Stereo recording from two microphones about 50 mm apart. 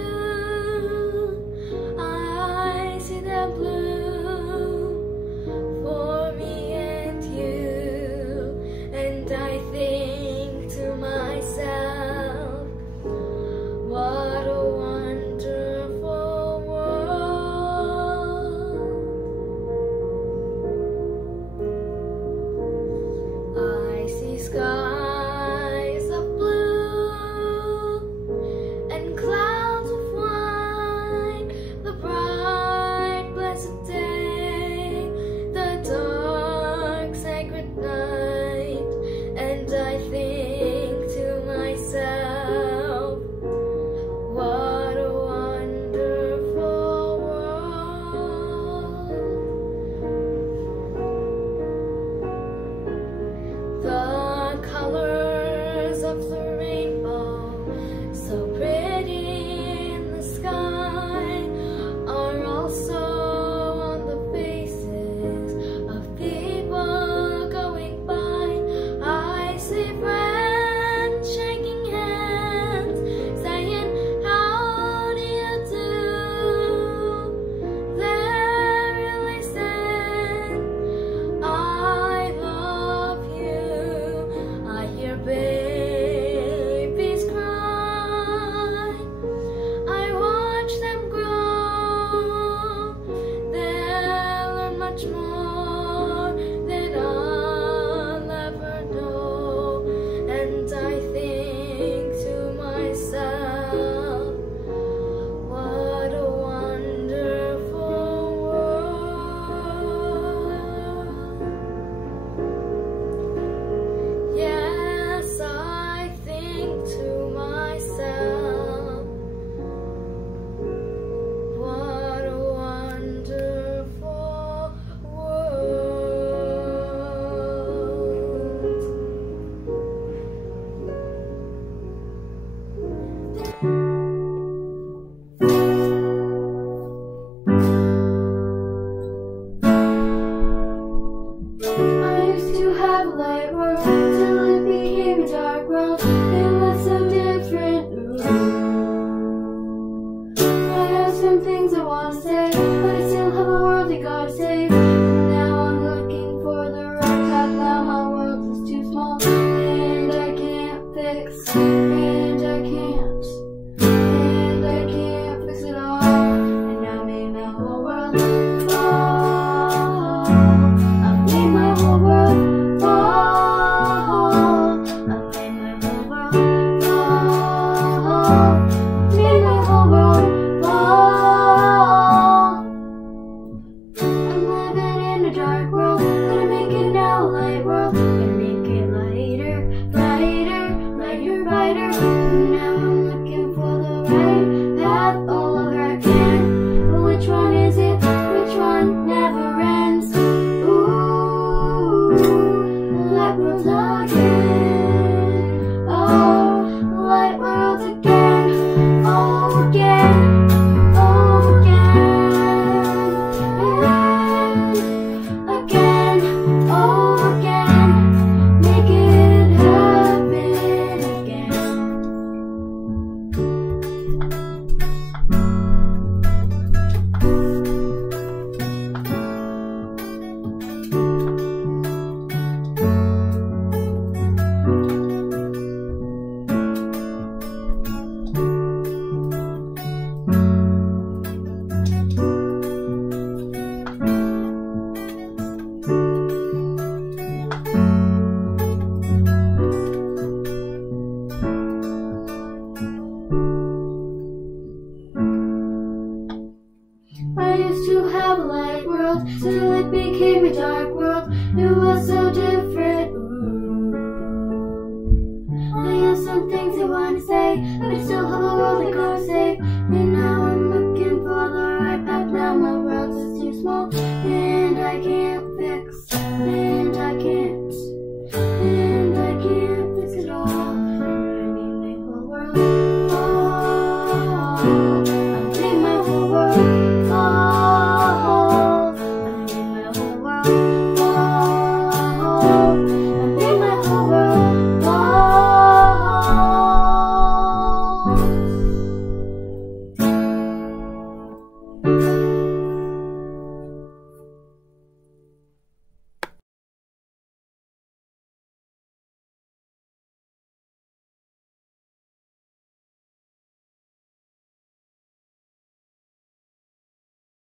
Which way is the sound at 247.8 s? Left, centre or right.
Centre.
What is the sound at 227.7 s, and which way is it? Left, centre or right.
Music, centre.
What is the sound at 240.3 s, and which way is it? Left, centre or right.
Music, centre.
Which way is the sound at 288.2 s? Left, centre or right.
Centre.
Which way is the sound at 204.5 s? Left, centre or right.
Centre.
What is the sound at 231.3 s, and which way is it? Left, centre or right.
Music, centre.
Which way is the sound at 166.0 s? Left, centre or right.
Centre.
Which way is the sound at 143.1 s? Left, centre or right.
Centre.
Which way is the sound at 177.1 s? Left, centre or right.
Centre.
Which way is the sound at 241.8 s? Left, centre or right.
Centre.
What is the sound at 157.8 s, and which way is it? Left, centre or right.
Music, centre.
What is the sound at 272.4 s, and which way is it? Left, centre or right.
Music, centre.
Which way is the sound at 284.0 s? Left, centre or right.
Centre.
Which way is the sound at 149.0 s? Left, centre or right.
Centre.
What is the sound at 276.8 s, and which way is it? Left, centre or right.
Music, centre.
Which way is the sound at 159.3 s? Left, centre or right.
Centre.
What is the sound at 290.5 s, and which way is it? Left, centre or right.
Music, centre.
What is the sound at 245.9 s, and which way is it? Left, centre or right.
Music, centre.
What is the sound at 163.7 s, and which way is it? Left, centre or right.
Music, centre.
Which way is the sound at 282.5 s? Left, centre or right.
Centre.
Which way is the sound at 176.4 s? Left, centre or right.
Centre.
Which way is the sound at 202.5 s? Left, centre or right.
Centre.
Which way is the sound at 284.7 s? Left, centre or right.
Centre.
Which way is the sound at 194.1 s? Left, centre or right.
Centre.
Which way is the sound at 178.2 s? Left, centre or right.
Centre.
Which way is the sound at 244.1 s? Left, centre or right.
Centre.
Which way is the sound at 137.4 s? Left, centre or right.
Centre.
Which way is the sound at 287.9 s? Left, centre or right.
Left.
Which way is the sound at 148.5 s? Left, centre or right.
Left.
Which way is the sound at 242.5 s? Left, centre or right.
Left.